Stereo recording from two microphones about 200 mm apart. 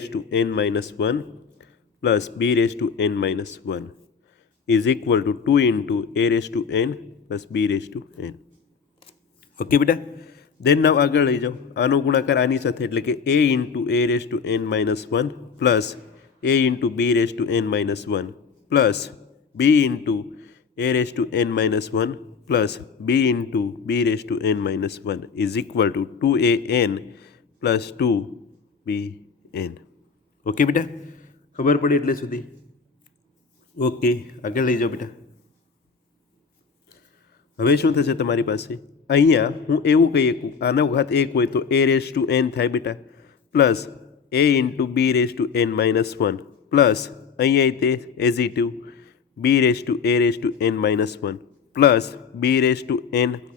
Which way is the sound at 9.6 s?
45° left (ahead or behind).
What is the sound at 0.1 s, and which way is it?
A man's voice, 60° left (ahead or behind).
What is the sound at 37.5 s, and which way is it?
A man's voice, 55° left (ahead or behind).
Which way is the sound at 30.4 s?
40° left (ahead or behind).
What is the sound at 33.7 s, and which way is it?
A man's voice, 50° left (ahead or behind).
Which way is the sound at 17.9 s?
55° left (ahead or behind).